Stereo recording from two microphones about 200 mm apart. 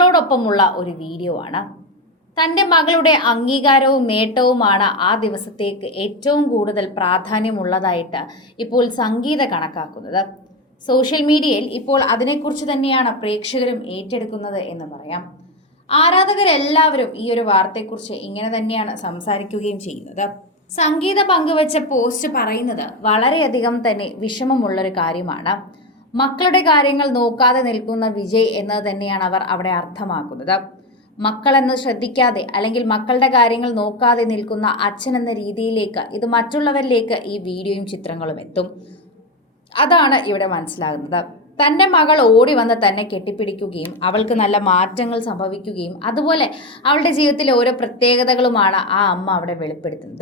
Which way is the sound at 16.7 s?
30° left (ahead or behind).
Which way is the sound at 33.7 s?
25° left (ahead or behind).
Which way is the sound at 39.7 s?
25° left (ahead or behind).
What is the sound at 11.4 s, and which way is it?
A woman's voice, 25° left (ahead or behind).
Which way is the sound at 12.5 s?
25° left (ahead or behind).